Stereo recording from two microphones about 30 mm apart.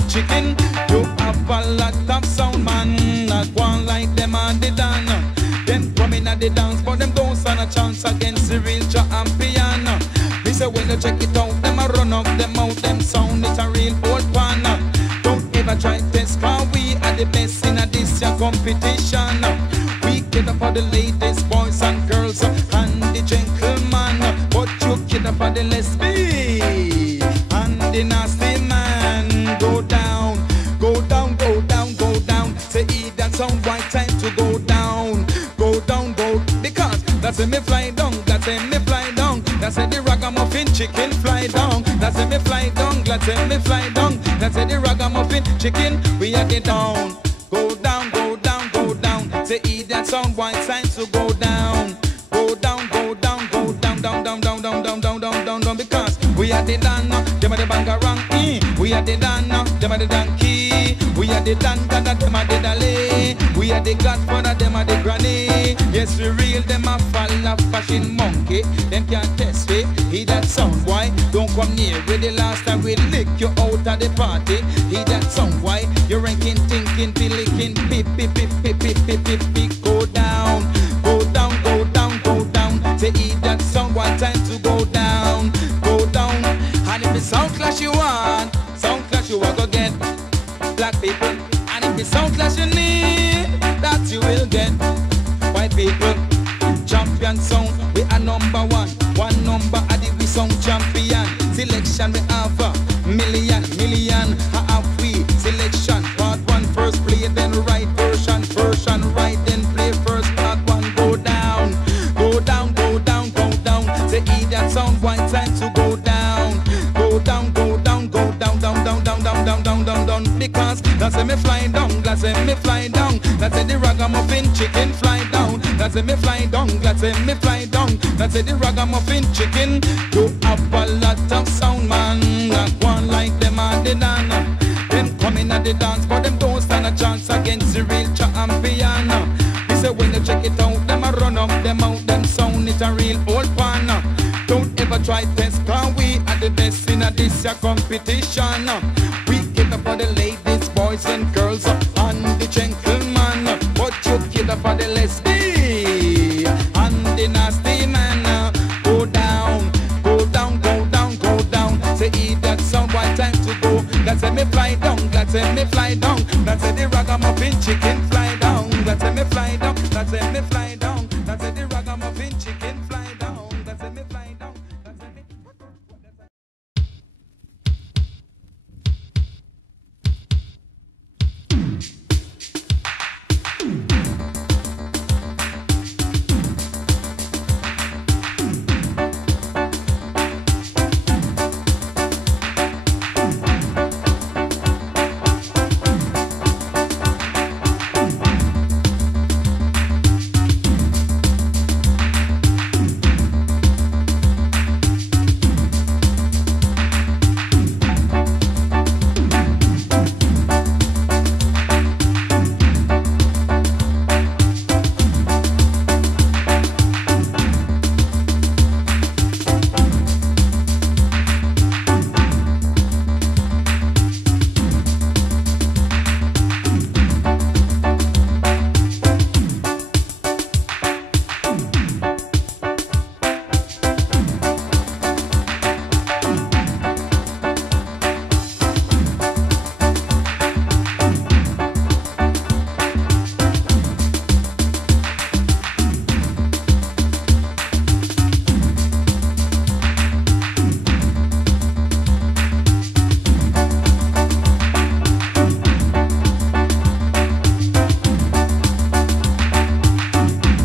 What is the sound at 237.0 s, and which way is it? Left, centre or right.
Music, right.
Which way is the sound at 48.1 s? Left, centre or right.
Centre.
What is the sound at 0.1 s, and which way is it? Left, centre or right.
Music, centre.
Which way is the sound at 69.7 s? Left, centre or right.
Centre.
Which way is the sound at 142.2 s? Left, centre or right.
Right.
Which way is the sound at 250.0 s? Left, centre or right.
Right.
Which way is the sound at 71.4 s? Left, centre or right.
Centre.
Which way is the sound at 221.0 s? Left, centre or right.
Right.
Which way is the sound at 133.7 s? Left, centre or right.
Right.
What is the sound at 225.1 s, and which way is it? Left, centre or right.
Music, right.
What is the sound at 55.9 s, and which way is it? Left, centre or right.
Music, centre.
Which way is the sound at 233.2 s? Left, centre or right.
Right.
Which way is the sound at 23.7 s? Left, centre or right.
Centre.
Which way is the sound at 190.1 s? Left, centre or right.
Right.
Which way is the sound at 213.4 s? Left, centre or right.
Right.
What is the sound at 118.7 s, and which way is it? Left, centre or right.
Music, centre.